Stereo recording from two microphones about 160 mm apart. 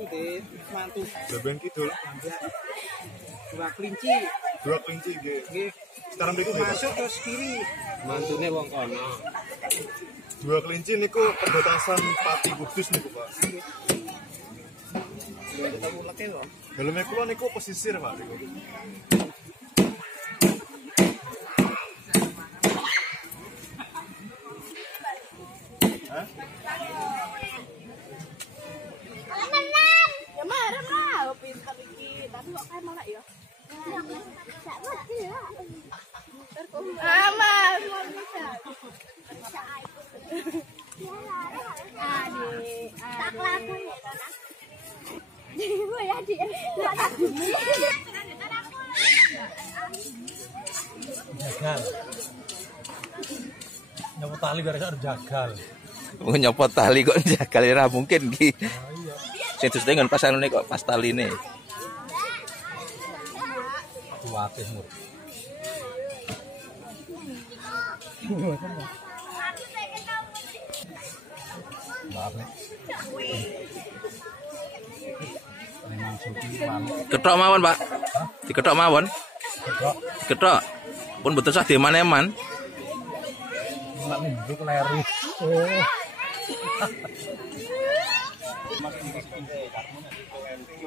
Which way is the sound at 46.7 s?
5° right (ahead or behind).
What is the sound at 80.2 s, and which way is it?
Speech, 5° right (ahead or behind).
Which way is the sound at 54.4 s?
15° right (ahead or behind).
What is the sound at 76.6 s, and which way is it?
Speech, 5° left (ahead or behind).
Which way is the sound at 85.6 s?
5° left (ahead or behind).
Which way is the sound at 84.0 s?
10° right (ahead or behind).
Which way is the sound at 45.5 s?
5° left (ahead or behind).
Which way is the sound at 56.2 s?
Centre (ahead or behind).